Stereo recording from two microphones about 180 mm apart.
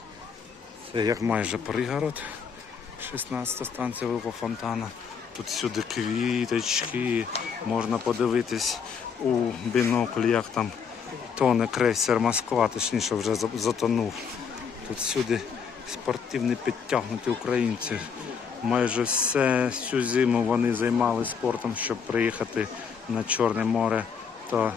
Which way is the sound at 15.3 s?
5° right (ahead or behind).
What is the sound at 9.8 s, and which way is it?
Speech, 5° left (ahead or behind).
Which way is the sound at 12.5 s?
5° right (ahead or behind).